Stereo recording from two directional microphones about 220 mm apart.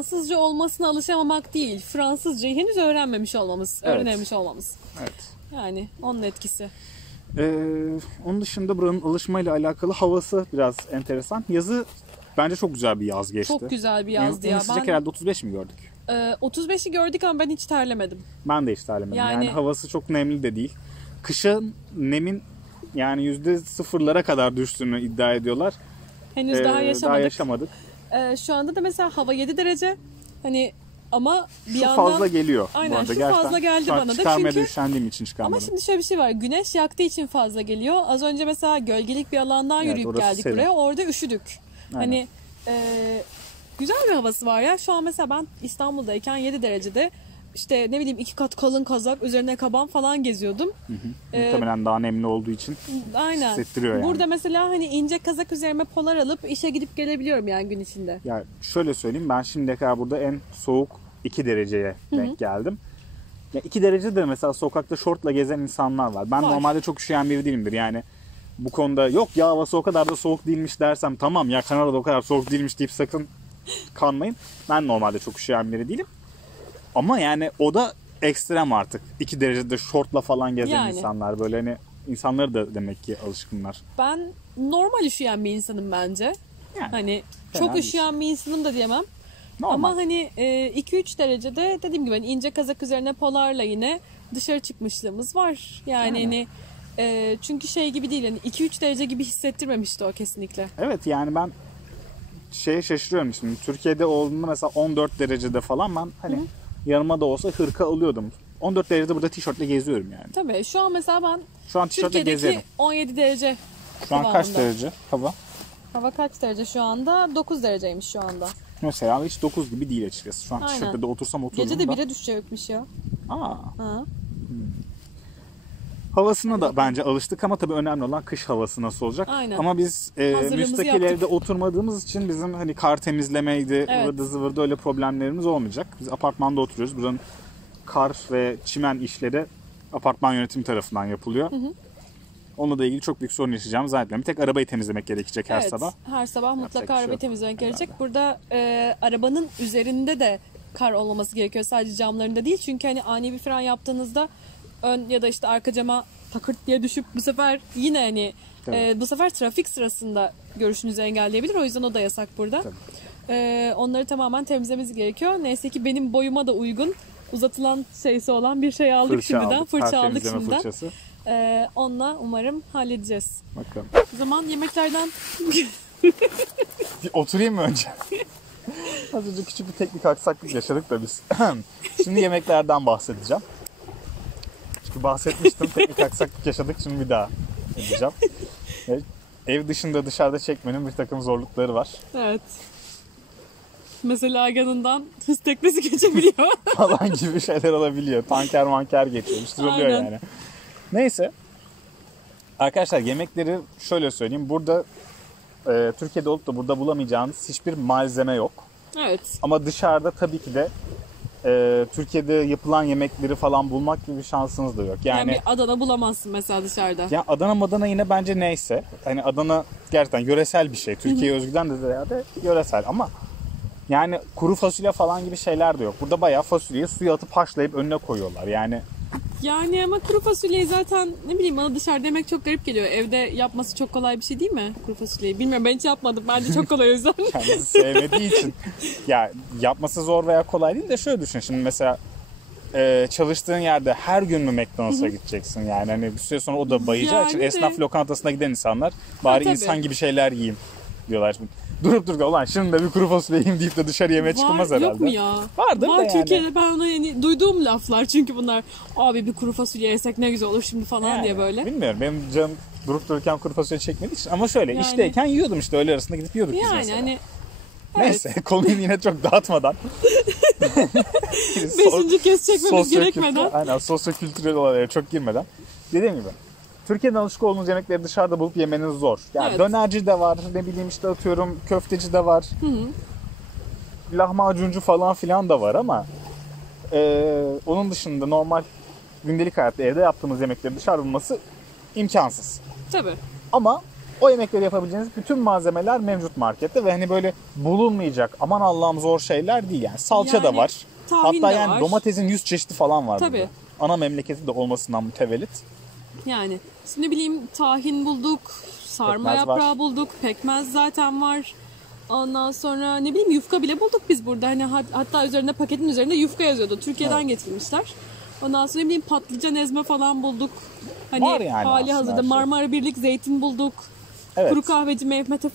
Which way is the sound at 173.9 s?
Centre (ahead or behind).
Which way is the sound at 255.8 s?
45° right (ahead or behind).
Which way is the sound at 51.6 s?
5° left (ahead or behind).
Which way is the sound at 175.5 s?
50° right (ahead or behind).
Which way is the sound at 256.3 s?
45° right (ahead or behind).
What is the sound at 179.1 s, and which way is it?
Speech, 10° right (ahead or behind).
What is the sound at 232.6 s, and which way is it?
Speech, 45° right (ahead or behind).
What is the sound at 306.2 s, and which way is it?
Speech, 50° right (ahead or behind).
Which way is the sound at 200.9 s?
5° right (ahead or behind).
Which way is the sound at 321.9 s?
45° right (ahead or behind).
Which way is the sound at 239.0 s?
5° right (ahead or behind).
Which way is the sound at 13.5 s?
45° right (ahead or behind).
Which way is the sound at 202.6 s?
Centre (ahead or behind).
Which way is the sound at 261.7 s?
5° right (ahead or behind).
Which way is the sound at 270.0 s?
50° right (ahead or behind).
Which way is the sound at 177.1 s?
10° right (ahead or behind).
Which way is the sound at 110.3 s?
45° right (ahead or behind).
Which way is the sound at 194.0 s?
45° right (ahead or behind).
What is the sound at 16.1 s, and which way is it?
A woman's voice, 45° right (ahead or behind).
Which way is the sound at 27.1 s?
5° left (ahead or behind).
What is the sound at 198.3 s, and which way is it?
Speech, 15° right (ahead or behind).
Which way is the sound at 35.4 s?
45° right (ahead or behind).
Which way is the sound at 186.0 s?
10° right (ahead or behind).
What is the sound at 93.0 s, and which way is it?
Speech, 45° right (ahead or behind).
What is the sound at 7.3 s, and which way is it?
Speech, 5° left (ahead or behind).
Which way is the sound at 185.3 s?
45° right (ahead or behind).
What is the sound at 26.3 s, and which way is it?
Speech, 45° right (ahead or behind).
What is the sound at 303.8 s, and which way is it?
Speech, centre (ahead or behind).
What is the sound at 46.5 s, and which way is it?
A woman's voice, 50° right (ahead or behind).